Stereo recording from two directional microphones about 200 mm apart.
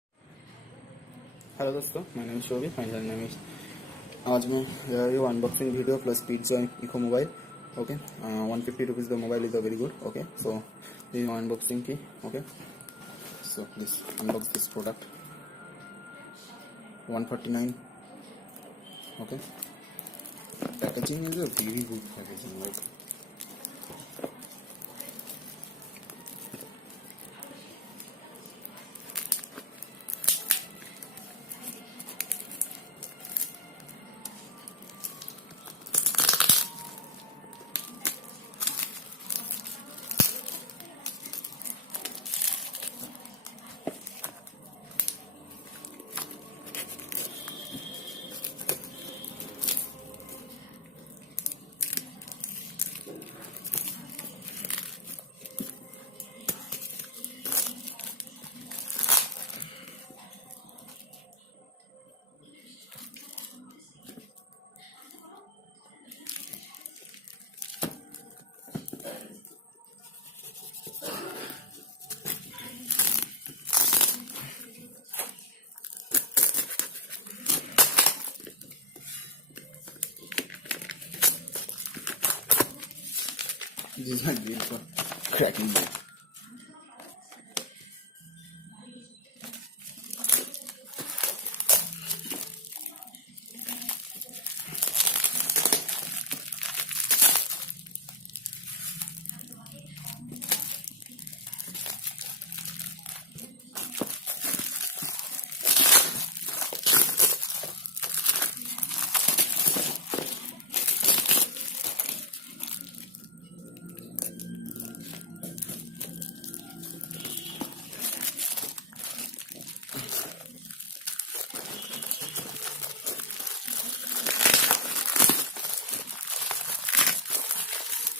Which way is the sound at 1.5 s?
10° left (ahead or behind).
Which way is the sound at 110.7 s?
30° left (ahead or behind).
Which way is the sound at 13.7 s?
20° left (ahead or behind).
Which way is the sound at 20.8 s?
20° left (ahead or behind).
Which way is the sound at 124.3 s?
5° left (ahead or behind).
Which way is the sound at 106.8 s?
15° left (ahead or behind).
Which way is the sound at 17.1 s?
20° left (ahead or behind).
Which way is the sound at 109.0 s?
Centre (ahead or behind).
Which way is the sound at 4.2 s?
25° left (ahead or behind).